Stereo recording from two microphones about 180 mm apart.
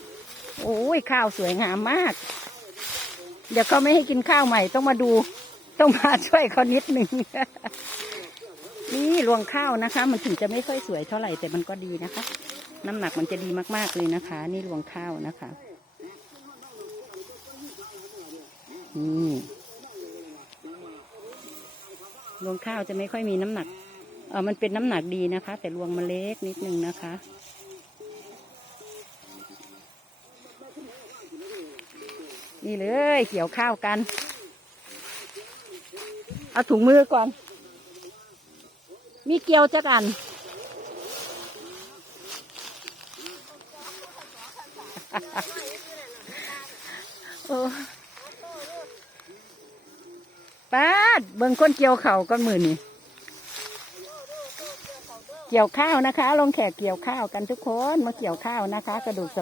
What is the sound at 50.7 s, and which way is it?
Speech, 15° left (ahead or behind).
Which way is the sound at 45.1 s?
10° left (ahead or behind).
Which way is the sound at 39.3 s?
30° right (ahead or behind).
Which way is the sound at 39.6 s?
20° right (ahead or behind).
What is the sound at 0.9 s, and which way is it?
Speech, 15° left (ahead or behind).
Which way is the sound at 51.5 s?
Centre (ahead or behind).